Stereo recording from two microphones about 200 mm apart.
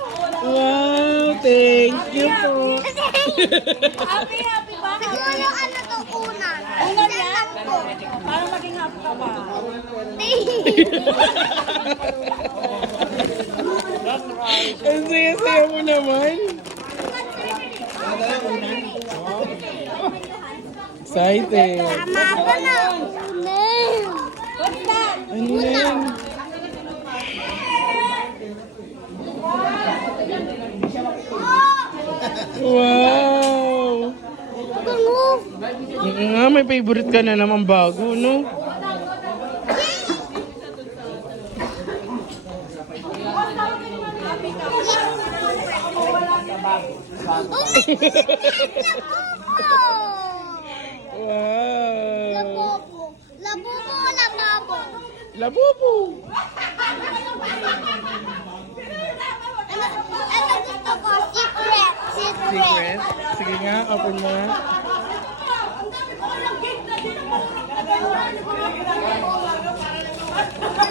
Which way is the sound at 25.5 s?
Centre (ahead or behind).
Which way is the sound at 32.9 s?
30° left (ahead or behind).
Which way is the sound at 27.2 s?
Centre (ahead or behind).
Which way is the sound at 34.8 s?
Centre (ahead or behind).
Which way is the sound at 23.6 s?
30° left (ahead or behind).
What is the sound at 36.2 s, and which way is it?
A man's voice, 5° left (ahead or behind).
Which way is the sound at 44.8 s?
15° left (ahead or behind).